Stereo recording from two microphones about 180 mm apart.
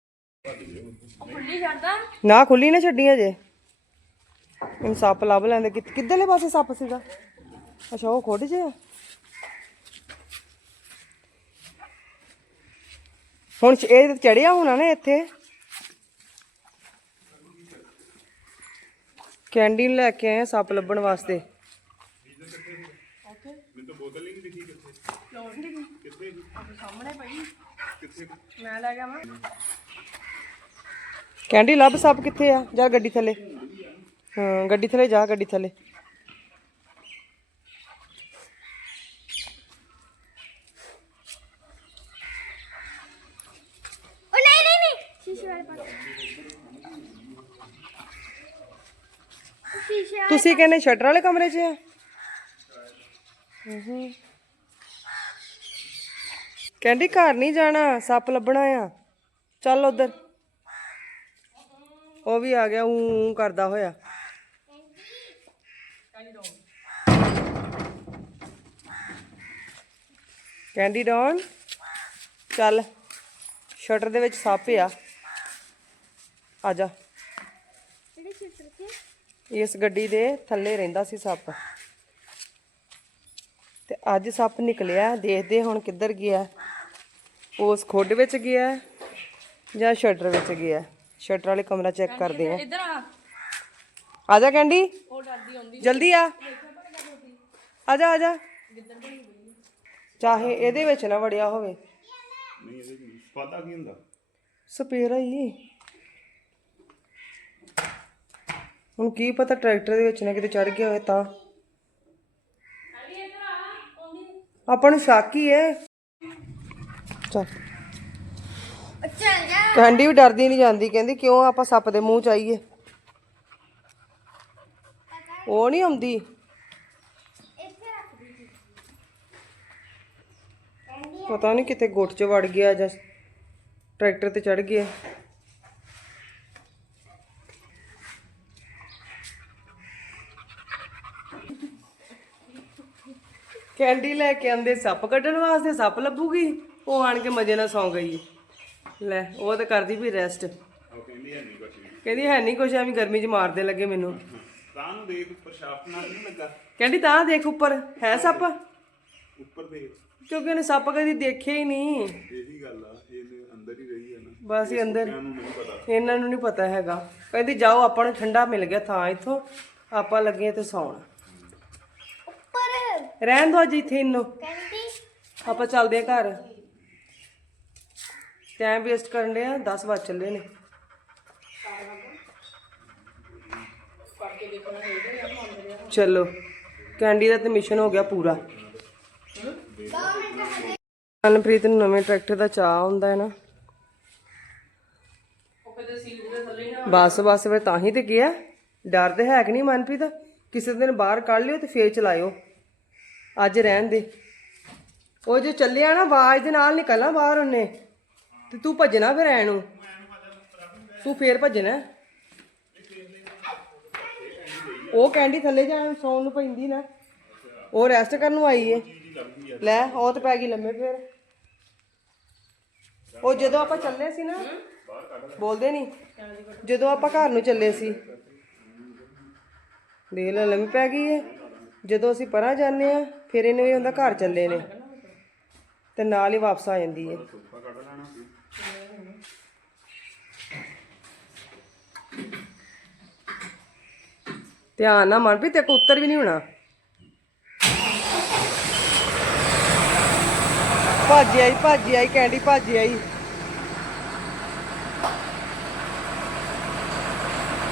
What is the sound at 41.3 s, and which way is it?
Dog, 20° right (ahead or behind).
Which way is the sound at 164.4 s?
Centre (ahead or behind).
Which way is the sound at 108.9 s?
10° left (ahead or behind).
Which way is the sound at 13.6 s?
10° left (ahead or behind).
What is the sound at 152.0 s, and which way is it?
Speech, 5° left (ahead or behind).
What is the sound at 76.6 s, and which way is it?
Speech, centre (ahead or behind).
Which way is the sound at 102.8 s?
50° left (ahead or behind).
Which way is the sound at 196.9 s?
25° left (ahead or behind).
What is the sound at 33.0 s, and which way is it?
Speech, 5° left (ahead or behind).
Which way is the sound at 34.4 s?
10° left (ahead or behind).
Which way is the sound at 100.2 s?
5° left (ahead or behind).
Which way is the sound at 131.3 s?
10° left (ahead or behind).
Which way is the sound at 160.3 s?
5° left (ahead or behind).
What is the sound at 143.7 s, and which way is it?
Speech, centre (ahead or behind).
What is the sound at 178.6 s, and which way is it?
Speech, centre (ahead or behind).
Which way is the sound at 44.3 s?
60° right (ahead or behind).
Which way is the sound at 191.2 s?
10° left (ahead or behind).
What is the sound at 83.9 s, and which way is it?
Speech, 5° right (ahead or behind).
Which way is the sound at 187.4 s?
Centre (ahead or behind).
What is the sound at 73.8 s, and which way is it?
Speech, centre (ahead or behind).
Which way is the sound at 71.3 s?
25° left (ahead or behind).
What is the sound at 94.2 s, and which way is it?
Speech, 5° right (ahead or behind).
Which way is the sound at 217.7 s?
20° left (ahead or behind).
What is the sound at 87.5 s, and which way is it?
A woman's voice, centre (ahead or behind).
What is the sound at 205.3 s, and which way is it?
A woman's voice, 25° left (ahead or behind).